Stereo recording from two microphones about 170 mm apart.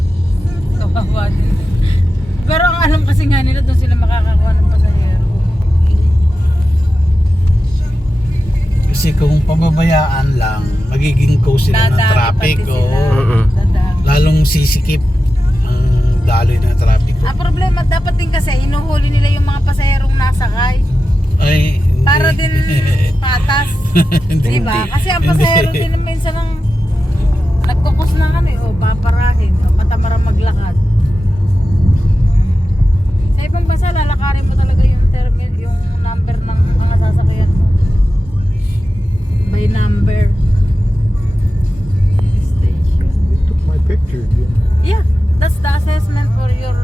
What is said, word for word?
Kawawa din. Pero ang alam kasi nga nila, doon sila makakakuha ng pasahero. Kasi kung pababayaan lang, magiging cause sila ng traffic. Oh. Lalong sisikip ang daloy ng traffic. Ang problema, dapat din kasi inuhuli nila yung mga pasaherong nasakay. Ay, hindi. Para din patas. Hindi, diba? Hindi. Kasi ang pasahero din minsan ng nagkukos na ano eh, o paparahin, o patamarang maglakad. Sa ibang basa, lalakarin mo talaga yung terminal, yung number ng mga sasakyan mo. By number. Station. You took my picture, didn't you? Yeah, that's the assessment for your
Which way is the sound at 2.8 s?
35° left (ahead or behind).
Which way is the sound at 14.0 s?
60° left (ahead or behind).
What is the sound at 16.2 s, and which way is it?
Speech, 65° left (ahead or behind).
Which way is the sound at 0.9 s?
35° left (ahead or behind).